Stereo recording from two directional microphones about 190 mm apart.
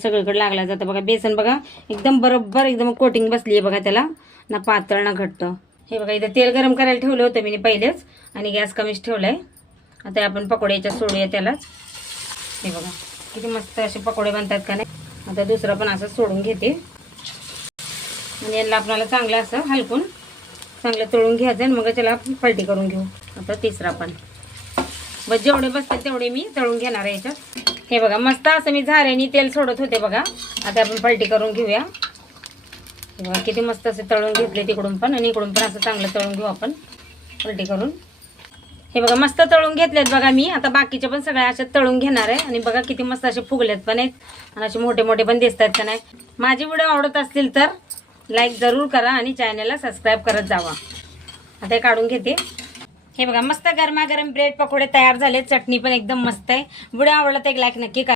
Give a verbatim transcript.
सगळीकडे लागला जातं बघा. बेसन बघा एकदम बरोबर एकदम कोटिंग बसली आहे बघा त्याला, ना पातळ ना घट्ट. हे बघा इथं तेल गरम करायला ठेवलं होतं मी पहिलेच आणि गॅस कमीच ठेवलाय. आता आपण पकोड्याच्या सोडूया त्यालाच. हे बघा किती मस्त असे पकोडे बनतात का नाही. आता दुसरं पण असं सोडून घेते आणि याला आपल्याला चांगलं असं हलकून चांगलं तळून घ्यायचं आणि मग त्याला पलटी करून घेऊ. आता तिसरा पण बस जेवढे बसतात तेवढे मी तळून घेणार आहे याच्यात. हे बघा मस्त असं मी झाऱ्याने तेल सोडत होते बघा. आता आपण पलटी करून घेऊया. हे बघा किती मस्त असे तळून घेतले तिकडून पण आणि इकडून पण असं चांगलं तळून घेऊ आपण पलटी करून. हे बघा मस्त तळून घेतलेत बघा मी. आता बाकीच्या पण सगळ्या अशा तळून घेणार आहे आणि बघा किती मस्त असे फुगलेत पण आहेत आणि असे मोठे मोठे पण दिसतात का नाही. माझी व्हिडिओ आवडत असतील तर लाईक जरूर करा आणि चॅनलला सबस्क्राईब करत जावा. आता हे काढून घेते. हे बघा मस्त गरमागरम ब्रेड पकोडे तयार झाले. चटणी पण एकदम मस्त आहे. व्हिडिओ आवडला तर एक लाईक नक्की करा.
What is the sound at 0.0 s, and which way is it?
Speech, 10° left (ahead or behind).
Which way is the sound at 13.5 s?
5° left (ahead or behind).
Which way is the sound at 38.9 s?
5° right (ahead or behind).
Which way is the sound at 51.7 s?
5° right (ahead or behind).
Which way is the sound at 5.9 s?
5° right (ahead or behind).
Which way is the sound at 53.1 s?
45° left (ahead or behind).